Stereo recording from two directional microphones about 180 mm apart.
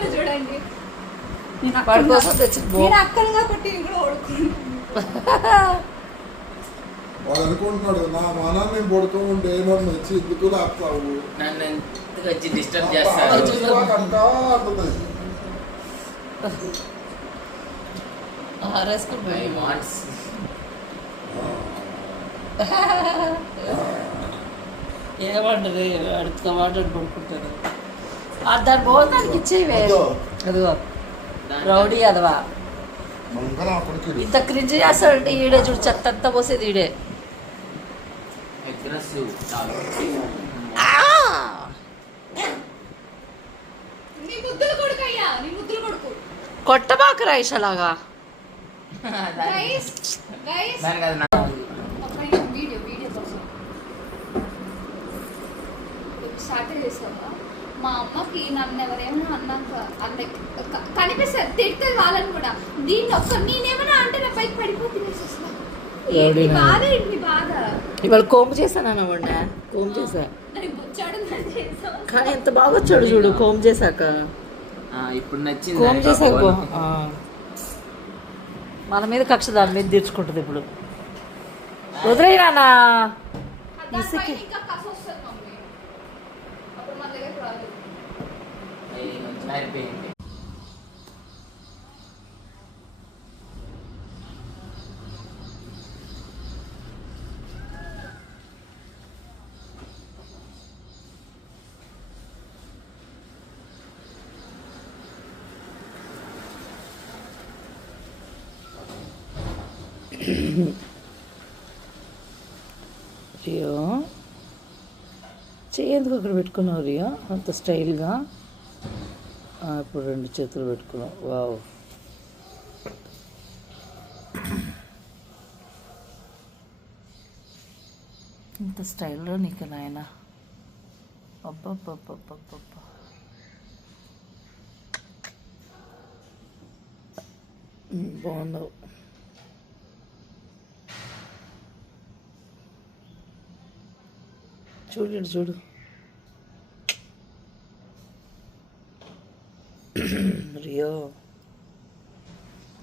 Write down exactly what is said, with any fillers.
చూడండి వాడి కోసం తెచ్చింది. నేను అక్కను కాబట్టి ఇక్కడ ఓడుకున్నాను. వాడు అనుకుంటున్నాడు నా మానాన్ని నేను పడుతూ ఉంటే ఏమన్నా వచ్చి ఎందుకు లాపుతావు నన్ను ఎందుకు వచ్చి డిస్టర్బ్ చేస్తావు ఏమంటారు అడుగుతా వాటర్ పడుకుంటారు. దాని భోజనానికి ఇచ్చేవే అదివా రౌడీ అదవా ఇంత క్రింజ్ చేస్తాడంటే ఈడే చూడు చెత్త అంతా పోసేది ఈడే. కొట్టబాకు రైస్ అలాగా మా అమ్మకి నన్ను ఎవరేమన్నా అన్నాక అంటే కనిపిస్తారు తిడుతుంది వాళ్ళని కూడా. దీన్ని ఒక్క నేనేమన్నా అంటే నా పైకి పడిపోతుంది. బాధ ఏంటి బాధ ఇవాళ కోంపు చేశాను అవ్వండి కోంపు చేసా కానీ ఎంత బాగా వచ్చాడు చూడు కోంపు చేశాక. ఇప్పుడు నచ్చింది కోంపు చేశాక మన మీద కక్ష దాని మీద తీర్చుకుంటుంది. ఇప్పుడు వదిలేనా ఇసుకి రియో చేయందుకు అక్కడ పెట్టుకున్నావు రియో అంత స్టైల్గా. ఇప్పుడు రెండు చేతులు పెట్టుకున్నావు. వావ్ ఇంత స్టైల్లో నీకు నాయన. అబ్బబ్బబ్బబ్బబ్బబ్బ బాగున్నావు. చూడండి చూడు రియో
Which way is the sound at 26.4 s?
30° right (ahead or behind).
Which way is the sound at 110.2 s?
15° left (ahead or behind).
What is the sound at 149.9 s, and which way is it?
Throat clearing, 15° left (ahead or behind).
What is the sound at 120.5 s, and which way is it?
A woman's voice, 10° left (ahead or behind).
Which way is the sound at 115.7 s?
15° left (ahead or behind).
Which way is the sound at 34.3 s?
15° right (ahead or behind).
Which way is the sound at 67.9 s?
25° left (ahead or behind).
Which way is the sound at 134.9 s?
10° left (ahead or behind).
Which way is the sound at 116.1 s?
15° left (ahead or behind).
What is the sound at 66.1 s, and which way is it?
A woman's voice, 25° left (ahead or behind).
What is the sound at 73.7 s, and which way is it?
A woman's voice, 90° left.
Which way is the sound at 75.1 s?
30° right (ahead or behind).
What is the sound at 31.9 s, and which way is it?
A woman's voice, 15° right (ahead or behind).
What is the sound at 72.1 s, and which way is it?
A woman's voice, 65° left (ahead or behind).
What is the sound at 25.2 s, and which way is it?
Speech, 30° right (ahead or behind).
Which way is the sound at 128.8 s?
15° left (ahead or behind).